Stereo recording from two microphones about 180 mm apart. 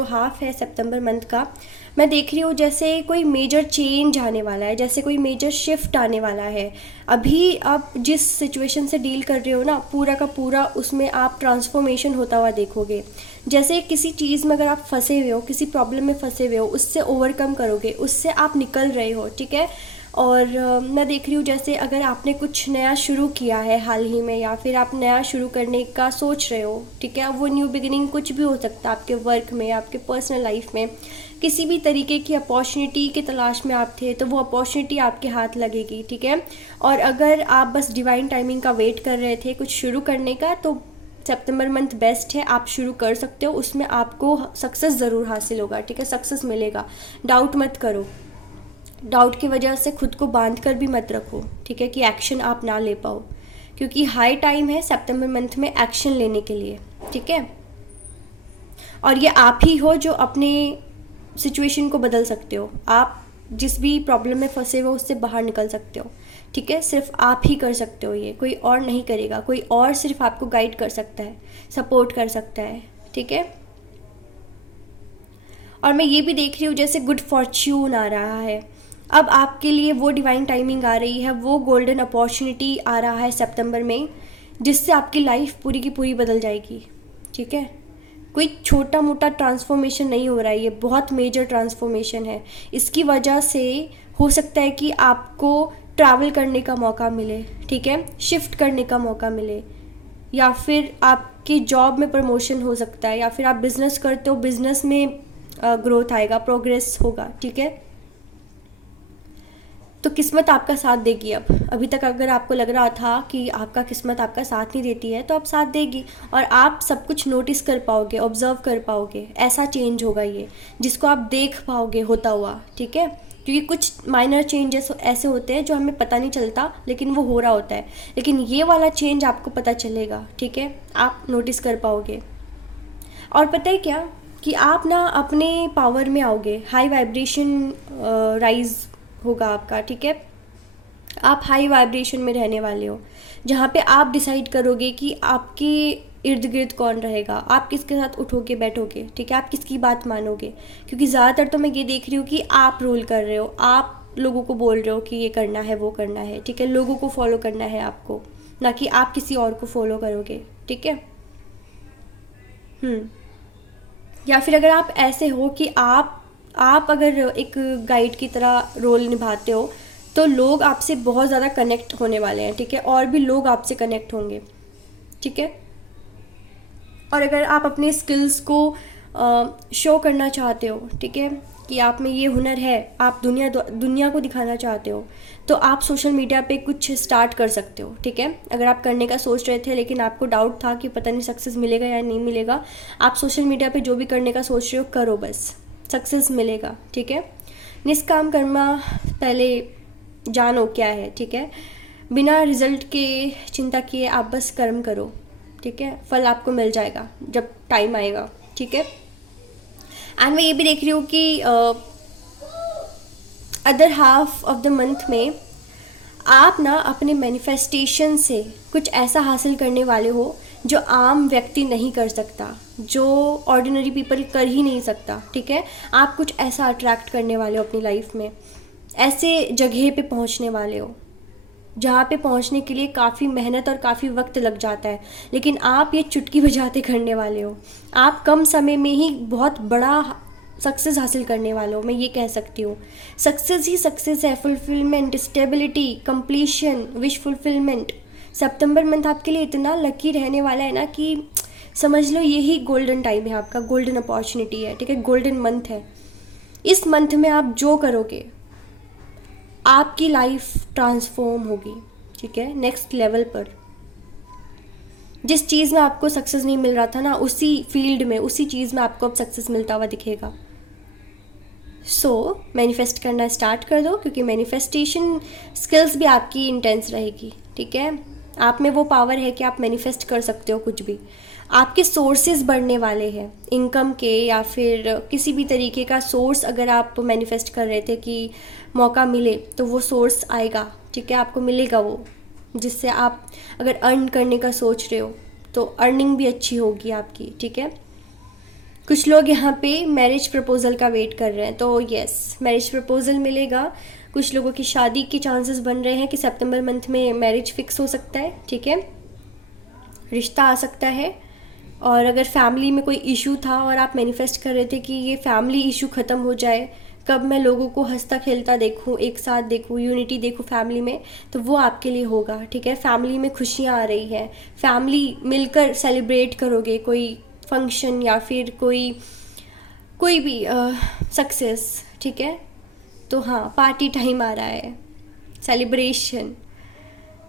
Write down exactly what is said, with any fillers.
Half है सितंबर month का, मैं देख रही हूँ जैसे कोई मेजर चेंज आने वाला है, जैसे कोई मेजर शिफ्ट आने वाला है। अभी आप जिस सिचुएशन से डील कर रहे हो ना, पूरा का पूरा उसमें आप ट्रांसफॉर्मेशन होता हुआ देखोगे। जैसे किसी चीज़ में अगर आप फंसे हुए हो, किसी प्रॉब्लम में फंसे हुए हो, उससे ओवरकम करोगे, उससे आप निकल रहे हो, ठीक है। और uh, मैं देख रही हूँ जैसे अगर आपने कुछ नया शुरू किया है हाल ही में, या फिर आप नया शुरू करने का सोच रहे हो, ठीक है। वो न्यू बिगिनिंग कुछ भी हो सकता है, आपके वर्क में, आपके पर्सनल लाइफ में, किसी भी तरीके की अपॉर्चुनिटी की तलाश में आप थे, तो वो अपॉर्चुनिटी आपके हाथ लगेगी, ठीक है। और अगर आप बस डिवाइन टाइमिंग का वेट कर रहे थे कुछ शुरू करने का, तो सितंबर मंथ बेस्ट है, आप शुरू कर सकते हो। उसमें आपको सक्सेस ज़रूर हासिल होगा, ठीक है, सक्सेस मिलेगा। डाउट मत करो, डाउट की वजह से खुद को बांध कर भी मत रखो, ठीक है, कि एक्शन आप ना ले पाओ, क्योंकि हाई टाइम है सितंबर मंथ में एक्शन लेने के लिए, ठीक है। और ये आप ही हो जो अपने सिचुएशन को बदल सकते हो। आप जिस भी प्रॉब्लम में फंसे हो उससे बाहर निकल सकते हो, ठीक है। सिर्फ आप ही कर सकते हो, ये कोई और नहीं करेगा। कोई और सिर्फ आपको गाइड कर सकता है, सपोर्ट कर सकता है, ठीक है। और मैं ये भी देख रही हूँ जैसे गुड फॉर्च्यून आ रहा है। अब आपके लिए वो डिवाइन टाइमिंग आ रही है, वो गोल्डन अपॉर्चुनिटी आ रहा है सितंबर में, जिससे आपकी लाइफ पूरी की पूरी बदल जाएगी, ठीक है। कोई छोटा मोटा ट्रांसफॉर्मेशन नहीं हो रहा है, ये बहुत मेजर ट्रांसफॉर्मेशन है। इसकी वजह से हो सकता है कि आपको ट्रैवल करने का मौका मिले, ठीक है, शिफ्ट करने का मौका मिले, या फिर आपकी जॉब में प्रमोशन हो सकता है, या फिर आप बिज़नेस करते हो, बिज़नेस में ग्रोथ आएगा, प्रोग्रेस होगा, ठीक है। तो किस्मत आपका साथ देगी। अब अभी तक अगर आपको लग रहा था कि आपका किस्मत आपका साथ नहीं देती है, तो अब साथ देगी, और आप सब कुछ नोटिस कर पाओगे, ऑब्जर्व कर पाओगे। ऐसा चेंज होगा ये जिसको आप देख पाओगे होता हुआ, ठीक है। क्योंकि कुछ माइनर चेंजेस ऐसे होते हैं जो हमें पता नहीं चलता, लेकिन वो हो रहा होता है। लेकिन ये वाला चेंज आपको पता चलेगा, ठीक है, आप नोटिस कर पाओगे। और पता है क्या, कि आप ना अपने पावर में आओगे, हाई वाइब्रेशन राइज होगा आपका, ठीक है। आप हाई वाइब्रेशन में रहने वाले हो, जहाँ पे आप डिसाइड करोगे कि आपके इर्द गिर्द कौन रहेगा, आप किसके साथ उठोगे बैठोगे, ठीक है, आप किसकी बात मानोगे। क्योंकि ज़्यादातर तो मैं ये देख रही हूँ कि आप रूल कर रहे हो, आप लोगों को बोल रहे हो कि ये करना है, वो करना है, ठीक है। लोगों को फॉलो करना है आपको, ना कि आप किसी और को फॉलो करोगे, ठीक है। हम्म या फिर अगर आप ऐसे हो कि आप आप अगर एक गाइड की तरह रोल निभाते हो, तो लोग आपसे बहुत ज़्यादा कनेक्ट होने वाले हैं, ठीक है, और भी लोग आपसे कनेक्ट होंगे, ठीक है। और अगर आप अपने स्किल्स को शो करना चाहते हो, ठीक है, कि आप में ये हुनर है, आप दुनिया दुनिया को दिखाना चाहते हो, तो आप सोशल मीडिया पे कुछ स्टार्ट कर सकते हो, ठीक है। अगर आप करने का सोच रहे थे लेकिन आपको डाउट था कि पता नहीं सक्सेस मिलेगा या नहीं मिलेगा, आप सोशल मीडिया पे जो भी करने का सोच रहे हो करो, बस सक्सेस मिलेगा, ठीक है। निष्काम कर्मा पहले जानो क्या है, ठीक है। बिना रिजल्ट के चिंता किए आप बस कर्म करो, ठीक है, फल आपको मिल जाएगा जब टाइम आएगा, ठीक है। एंड मैं ये भी देख रही हूँ कि other half of the month में आप ना अपने मैनिफेस्टेशन से कुछ ऐसा हासिल करने वाले हो जो आम व्यक्ति नहीं कर सकता, जो ऑर्डिनरी पीपल कर ही नहीं सकता, ठीक है। आप कुछ ऐसा अट्रैक्ट करने वाले हो अपनी लाइफ में, ऐसे जगह पे पहुंचने वाले हो जहाँ पे पहुंचने के लिए काफ़ी मेहनत और काफ़ी वक्त लग जाता है, लेकिन आप ये चुटकी बजाते करने वाले हो। आप कम समय में ही बहुत बड़ा सक्सेस हासिल करने वाले हो, मैं ये कह सकती हूँ। सक्सेस ही सक्सेस है, fulfilment, stability, completion, wish fulfilment. सितंबर मंथ आपके लिए इतना लकी रहने वाला है ना कि समझ लो यही गोल्डन टाइम है आपका, गोल्डन अपॉर्चुनिटी है, ठीक है, गोल्डन मंथ है। इस मंथ में आप जो करोगे आपकी लाइफ ट्रांसफॉर्म होगी, ठीक है, नेक्स्ट लेवल पर। जिस चीज़ में आपको सक्सेस नहीं मिल रहा था ना, उसी फील्ड में, उसी चीज़ में आपको अब सक्सेस मिलता हुआ दिखेगा। सो मैनिफेस्ट करना स्टार्ट कर दो, क्योंकि मैनिफेस्टेशन स्किल्स भी आपकी इंटेंस रहेगी, ठीक है। आप में वो पावर है कि आप मैनिफेस्ट कर सकते हो कुछ भी। आपके सोर्सेज बढ़ने वाले हैं इनकम के, या फिर किसी भी तरीके का सोर्स अगर आप मैनिफेस्ट कर रहे थे कि मौका मिले, तो वो सोर्स आएगा, ठीक है, आपको मिलेगा वो, जिससे आप अगर अर्न करने का सोच रहे हो तो अर्निंग भी अच्छी होगी आपकी, ठीक है। कुछ लोग यहाँ पे मैरिज प्रपोजल का वेट कर रहे हैं, तो यस, मैरिज प्रपोजल मिलेगा। कुछ लोगों की शादी के चांसेस बन रहे हैं कि सितंबर मंथ में मैरिज फिक्स हो सकता है, ठीक है, रिश्ता आ सकता है। और अगर फैमिली में कोई इशू था और आप मैनिफेस्ट कर रहे थे कि ये फैमिली इशू ख़त्म हो जाए, कब मैं लोगों को हंसता खेलता देखूं, एक साथ देखूं, यूनिटी देखूं फैमिली में, तो वो आपके लिए होगा, ठीक है। फैमिली में खुशियां आ रही हैं, फैमिली मिलकर सेलिब्रेट करोगे कोई फंक्शन या फिर कोई कोई भी सक्सेस, ठीक है। तो हाँ, पार्टी टाइम आ रहा है, सेलिब्रेशन।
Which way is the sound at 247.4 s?
35° right (ahead or behind).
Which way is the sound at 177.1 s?
15° right (ahead or behind).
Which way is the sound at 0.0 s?
40° right (ahead or behind).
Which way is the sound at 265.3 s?
35° right (ahead or behind).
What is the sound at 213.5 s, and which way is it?
A woman's voice, 40° right (ahead or behind).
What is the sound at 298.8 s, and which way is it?
A woman's voice, 35° right (ahead or behind).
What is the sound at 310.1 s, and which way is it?
A woman's voice, 35° right (ahead or behind).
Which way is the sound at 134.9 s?
30° right (ahead or behind).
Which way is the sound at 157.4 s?
35° right (ahead or behind).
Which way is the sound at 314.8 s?
35° right (ahead or behind).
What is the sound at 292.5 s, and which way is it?
A woman's voice, 30° right (ahead or behind).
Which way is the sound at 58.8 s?
40° right (ahead or behind).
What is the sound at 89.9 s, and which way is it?
A woman's voice, 35° right (ahead or behind).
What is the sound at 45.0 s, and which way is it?
A woman's voice, 30° right (ahead or behind).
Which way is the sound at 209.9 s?
35° right (ahead or behind).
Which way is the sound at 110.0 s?
35° right (ahead or behind).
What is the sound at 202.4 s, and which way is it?
A woman's voice, 35° right (ahead or behind).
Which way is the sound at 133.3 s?
35° right (ahead or behind).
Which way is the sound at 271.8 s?
35° right (ahead or behind).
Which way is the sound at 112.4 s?
35° right (ahead or behind).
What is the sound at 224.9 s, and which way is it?
A woman's voice, 35° right (ahead or behind).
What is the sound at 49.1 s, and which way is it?
A woman's voice, 30° right (ahead or behind).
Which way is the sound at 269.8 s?
35° right (ahead or behind).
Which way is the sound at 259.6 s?
30° right (ahead or behind).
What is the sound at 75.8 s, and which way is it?
A woman's voice, 40° right (ahead or behind).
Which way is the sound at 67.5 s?
35° right (ahead or behind).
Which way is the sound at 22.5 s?
35° right (ahead or behind).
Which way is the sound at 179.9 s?
35° right (ahead or behind).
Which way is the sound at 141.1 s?
35° right (ahead or behind).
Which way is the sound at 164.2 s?
35° right (ahead or behind).